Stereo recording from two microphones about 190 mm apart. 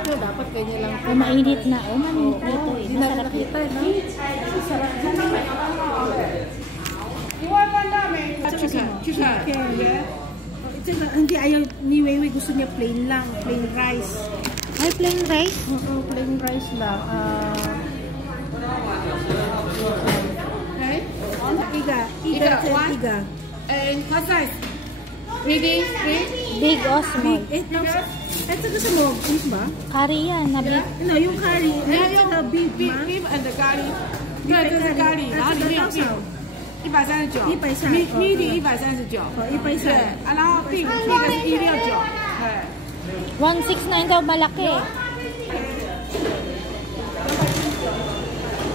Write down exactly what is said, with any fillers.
Dapat kayaknya lang. Mainit na. Oh, mainit dito eh. Masarap dito. Masarap dito. Iwanan namin. Chusa. Chusa. Ito, hindi ayaw ni Weiwei, gusto niya plain lang. Plain rice. Ay, plain rice? Oo, plain rice lang. Ah... Iga. Iga. Iga. And what size? Ready? Big or small? Ito gusto mo, beef ba? Curry yan. No, yung curry. Ito yung beef, beef and the curry. Good, this is curry. 然后里面有 beef. 一百三十九。一百三十九。meaty 一百三十九。哦，一百三。对，然后 big big 是一六九。对。one six nine daw malaki.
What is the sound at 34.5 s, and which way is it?
A woman's voice, 55° left (ahead or behind).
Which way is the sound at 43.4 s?
25° left (ahead or behind).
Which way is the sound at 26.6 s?
25° left (ahead or behind).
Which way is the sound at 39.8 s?
55° left (ahead or behind).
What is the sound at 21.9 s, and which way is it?
A woman's voice, 55° left (ahead or behind).